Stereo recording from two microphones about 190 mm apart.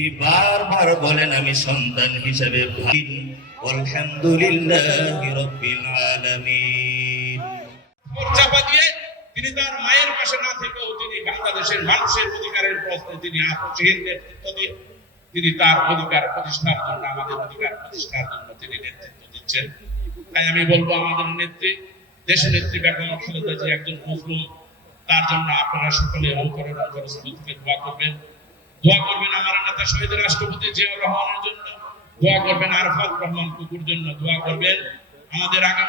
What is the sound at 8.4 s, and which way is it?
A man's voice, 70° right (ahead or behind).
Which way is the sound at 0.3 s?
90° right.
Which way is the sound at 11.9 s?
70° right (ahead or behind).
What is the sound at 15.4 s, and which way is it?
A man's voice, 70° right (ahead or behind).